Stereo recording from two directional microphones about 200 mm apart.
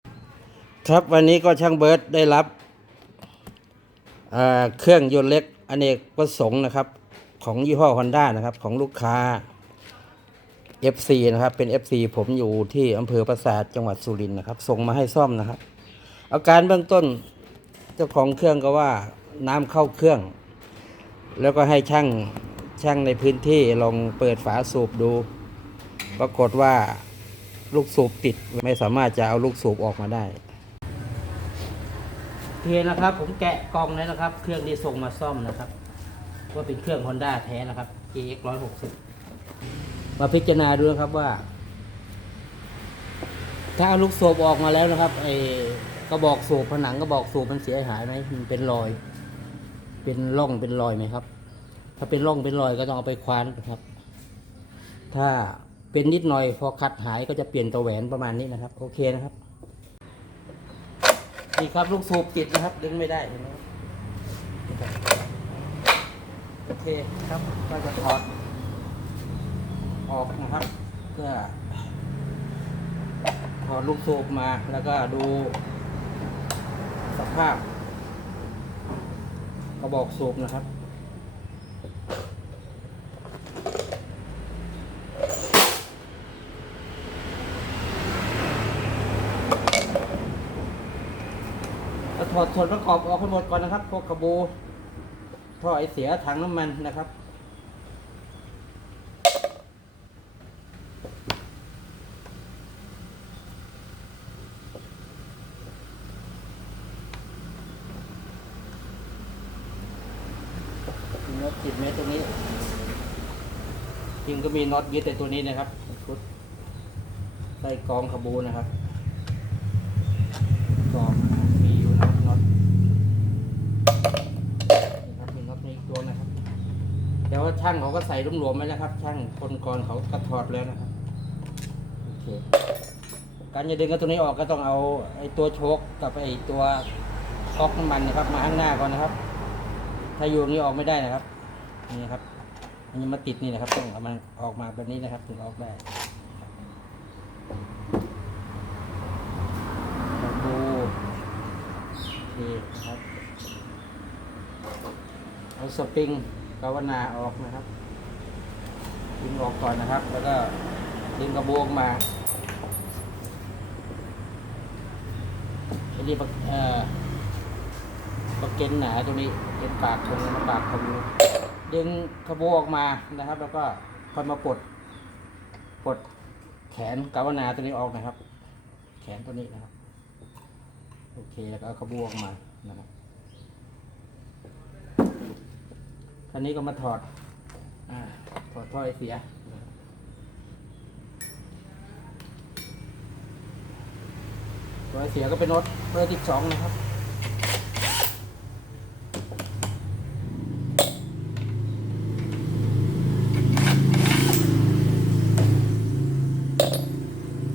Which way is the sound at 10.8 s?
Centre (ahead or behind).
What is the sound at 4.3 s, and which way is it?
Speech, centre (ahead or behind).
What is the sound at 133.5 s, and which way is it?
Speech, 25° left (ahead or behind).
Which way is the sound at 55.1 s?
25° left (ahead or behind).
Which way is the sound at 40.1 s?
25° left (ahead or behind).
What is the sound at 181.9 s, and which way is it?
Speech, centre (ahead or behind).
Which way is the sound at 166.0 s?
30° left (ahead or behind).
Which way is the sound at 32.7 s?
5° left (ahead or behind).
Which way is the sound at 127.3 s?
25° left (ahead or behind).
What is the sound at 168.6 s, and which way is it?
Speech, 30° left (ahead or behind).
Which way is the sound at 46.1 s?
20° left (ahead or behind).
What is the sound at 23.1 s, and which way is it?
Speech, 5° right (ahead or behind).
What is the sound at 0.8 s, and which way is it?
Speech, centre (ahead or behind).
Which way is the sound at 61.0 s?
Centre (ahead or behind).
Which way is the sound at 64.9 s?
5° right (ahead or behind).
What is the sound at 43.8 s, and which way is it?
Speech, 30° left (ahead or behind).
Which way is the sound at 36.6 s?
Centre (ahead or behind).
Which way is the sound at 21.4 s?
Centre (ahead or behind).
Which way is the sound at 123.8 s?
10° right (ahead or behind).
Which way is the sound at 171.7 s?
25° left (ahead or behind).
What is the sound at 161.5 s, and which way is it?
Speech, 25° left (ahead or behind).